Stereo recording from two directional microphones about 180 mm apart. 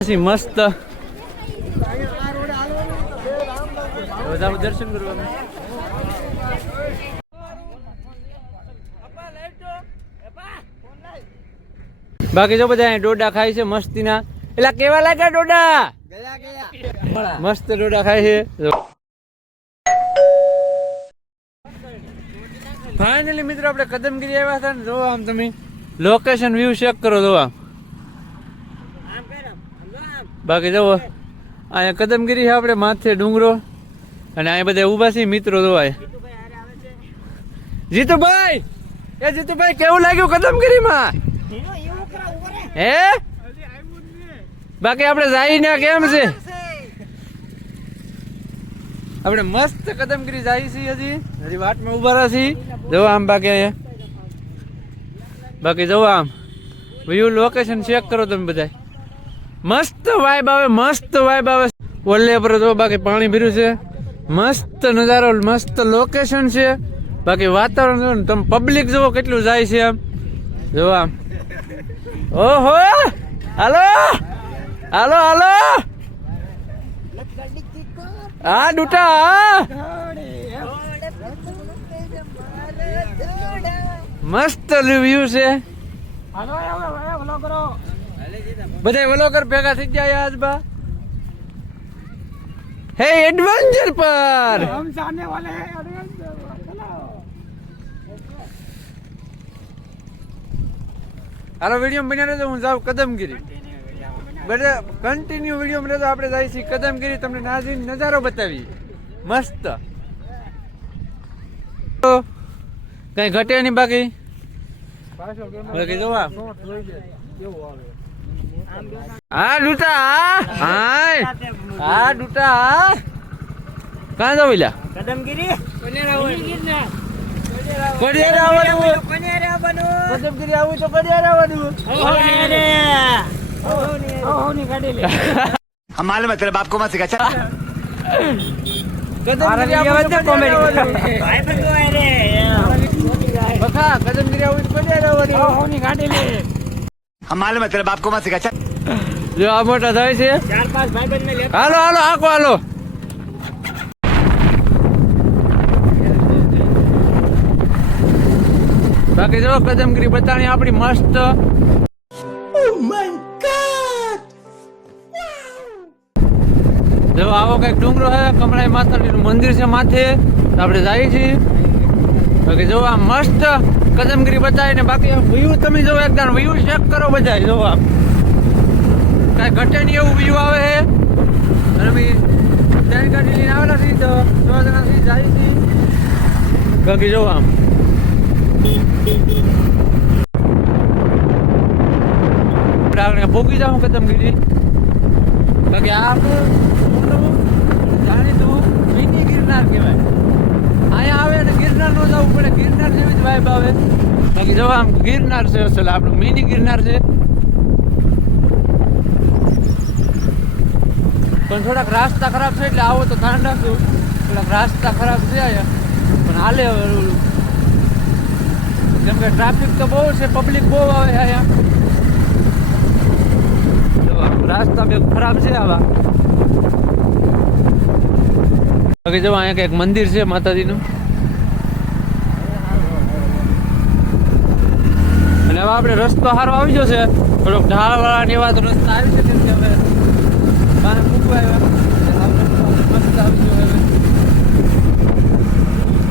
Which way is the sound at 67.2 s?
Centre (ahead or behind).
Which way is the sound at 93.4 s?
20° left (ahead or behind).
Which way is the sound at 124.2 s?
10° right (ahead or behind).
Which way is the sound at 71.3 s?
75° right (ahead or behind).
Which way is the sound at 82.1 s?
50° right (ahead or behind).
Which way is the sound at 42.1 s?
40° right (ahead or behind).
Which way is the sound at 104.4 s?
10° right (ahead or behind).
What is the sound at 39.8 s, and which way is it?
Speech, 5° right (ahead or behind).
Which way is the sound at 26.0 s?
Centre (ahead or behind).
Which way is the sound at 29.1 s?
60° right (ahead or behind).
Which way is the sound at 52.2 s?
10° right (ahead or behind).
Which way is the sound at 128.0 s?
40° right (ahead or behind).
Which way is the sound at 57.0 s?
5° left (ahead or behind).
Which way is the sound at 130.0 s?
15° right (ahead or behind).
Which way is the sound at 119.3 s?
10° right (ahead or behind).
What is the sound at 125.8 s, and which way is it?
Speech, 55° left (ahead or behind).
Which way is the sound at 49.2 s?
20° right (ahead or behind).